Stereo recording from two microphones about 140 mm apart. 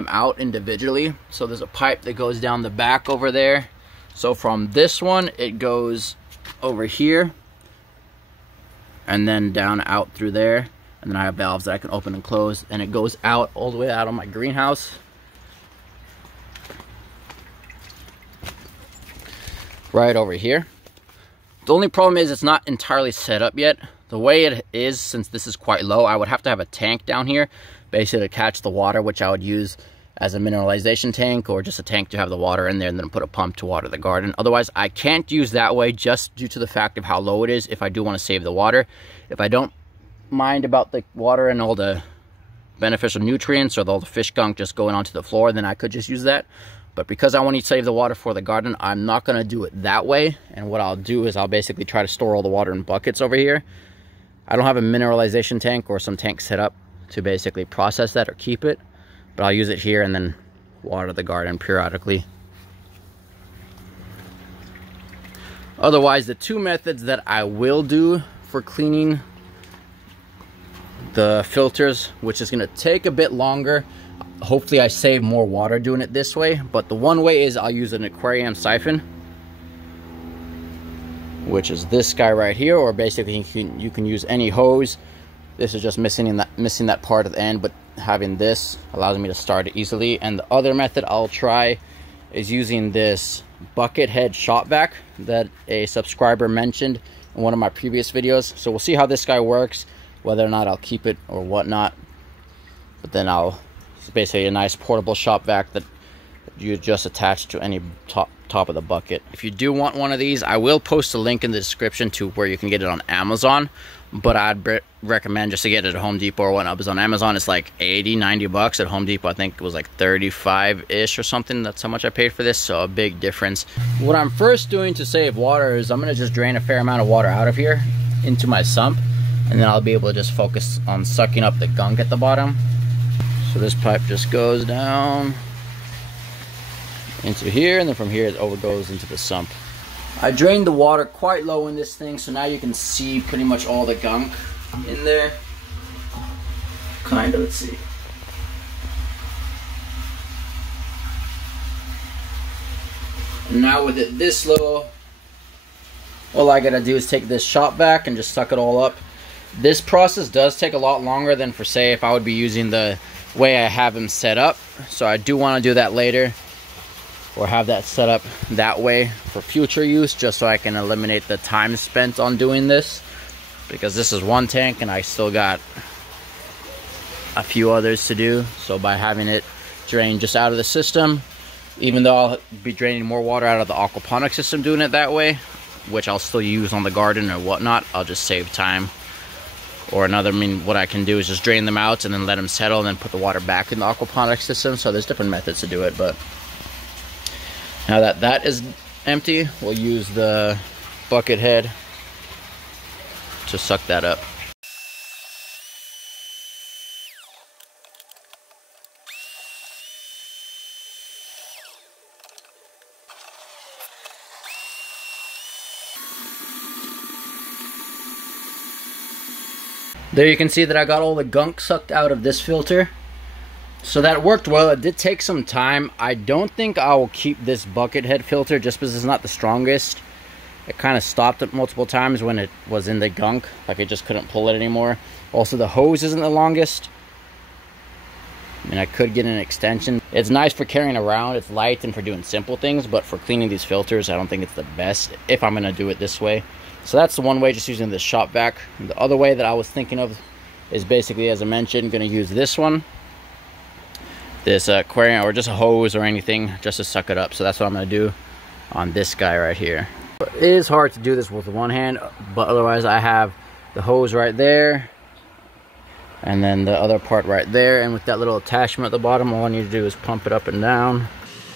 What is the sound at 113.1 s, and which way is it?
Speech, 5° right (ahead or behind).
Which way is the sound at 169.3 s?
35° right (ahead or behind).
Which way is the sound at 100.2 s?
35° right (ahead or behind).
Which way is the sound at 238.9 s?
20° right (ahead or behind).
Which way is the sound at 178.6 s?
50° right (ahead or behind).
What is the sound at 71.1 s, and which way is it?
Speech, 15° right (ahead or behind).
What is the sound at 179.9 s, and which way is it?
Speech, 35° right (ahead or behind).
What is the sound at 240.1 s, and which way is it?
Speech, 5° right (ahead or behind).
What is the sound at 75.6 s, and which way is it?
Speech, 25° right (ahead or behind).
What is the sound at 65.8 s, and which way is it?
Speech, 5° right (ahead or behind).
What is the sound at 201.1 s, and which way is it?
Speech, 15° right (ahead or behind).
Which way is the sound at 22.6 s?
5° right (ahead or behind).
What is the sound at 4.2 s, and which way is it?
Speech, 15° right (ahead or behind).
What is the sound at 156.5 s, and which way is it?
Speech, 15° right (ahead or behind).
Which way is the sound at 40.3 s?
15° left (ahead or behind).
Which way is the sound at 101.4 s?
25° right (ahead or behind).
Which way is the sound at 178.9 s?
30° right (ahead or behind).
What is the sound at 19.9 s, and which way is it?
Speech, 10° right (ahead or behind).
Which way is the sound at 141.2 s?
15° right (ahead or behind).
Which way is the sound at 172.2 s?
35° right (ahead or behind).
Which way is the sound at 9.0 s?
10° right (ahead or behind).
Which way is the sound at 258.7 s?
5° right (ahead or behind).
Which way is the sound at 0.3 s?
30° right (ahead or behind).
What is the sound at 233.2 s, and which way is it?
Speech, 35° right (ahead or behind).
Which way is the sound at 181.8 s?
45° right (ahead or behind).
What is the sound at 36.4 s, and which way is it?
Speech, 25° right (ahead or behind).